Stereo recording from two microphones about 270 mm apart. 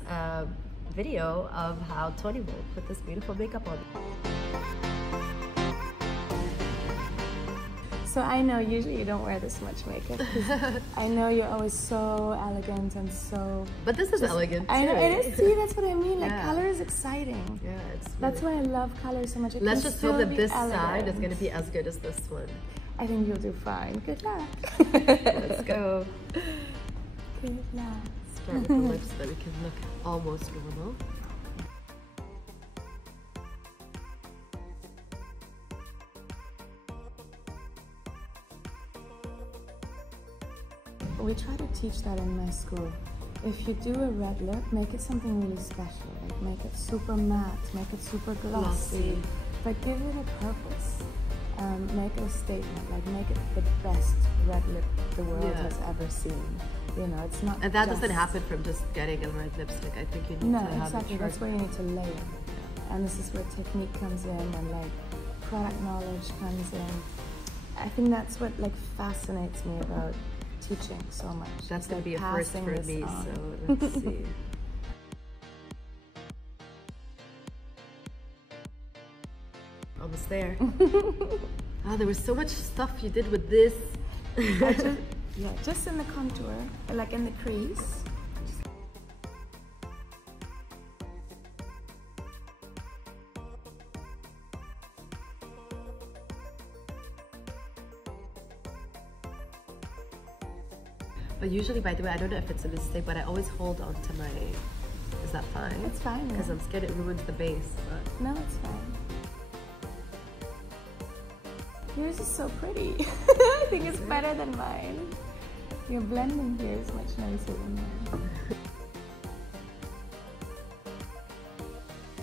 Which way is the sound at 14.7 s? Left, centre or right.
Centre.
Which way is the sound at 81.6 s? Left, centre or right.
Centre.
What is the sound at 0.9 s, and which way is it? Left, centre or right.
Speech, centre.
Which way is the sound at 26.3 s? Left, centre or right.
Centre.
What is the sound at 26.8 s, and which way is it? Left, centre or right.
Music, centre.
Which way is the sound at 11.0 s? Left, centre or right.
Centre.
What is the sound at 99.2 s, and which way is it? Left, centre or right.
Music, centre.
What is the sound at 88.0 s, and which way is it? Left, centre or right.
Music, centre.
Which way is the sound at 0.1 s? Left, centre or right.
Centre.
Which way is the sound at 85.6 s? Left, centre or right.
Centre.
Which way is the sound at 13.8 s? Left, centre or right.
Centre.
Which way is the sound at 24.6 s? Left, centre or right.
Centre.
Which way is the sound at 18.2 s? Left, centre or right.
Centre.